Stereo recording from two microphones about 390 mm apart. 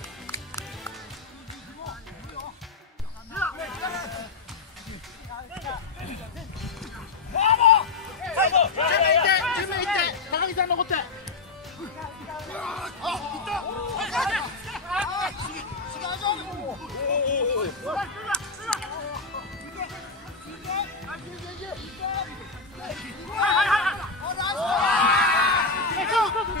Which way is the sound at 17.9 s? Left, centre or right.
Centre.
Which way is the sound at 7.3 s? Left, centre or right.
Centre.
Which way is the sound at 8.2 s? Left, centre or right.
Centre.